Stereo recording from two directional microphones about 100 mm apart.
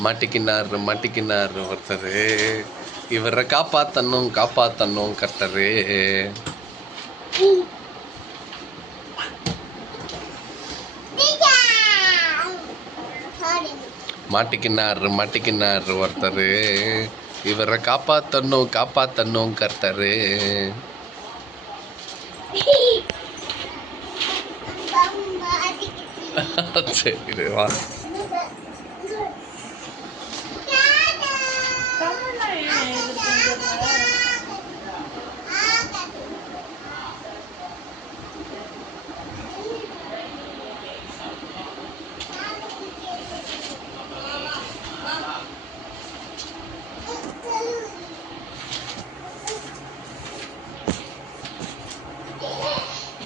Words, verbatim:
மாட்டிக்கினார் மாட்டிக்கினார் ஒருத்தர், இவரை காப்பாற்றணும் காப்பாற்றணும் கர்த்தரு. மாட்டிக்கினார் மாட்டிக்கினார் ஒருத்தர், இவரை காப்பாற்றணும் காப்பாற்றணும் கர்த்தரு. சரி வா.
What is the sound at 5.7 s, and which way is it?
Speech, 35° left (ahead or behind).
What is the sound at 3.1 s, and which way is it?
Speech, 20° left (ahead or behind).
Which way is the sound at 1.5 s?
20° left (ahead or behind).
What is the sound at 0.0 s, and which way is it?
Speech, 35° left (ahead or behind).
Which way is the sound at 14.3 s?
30° left (ahead or behind).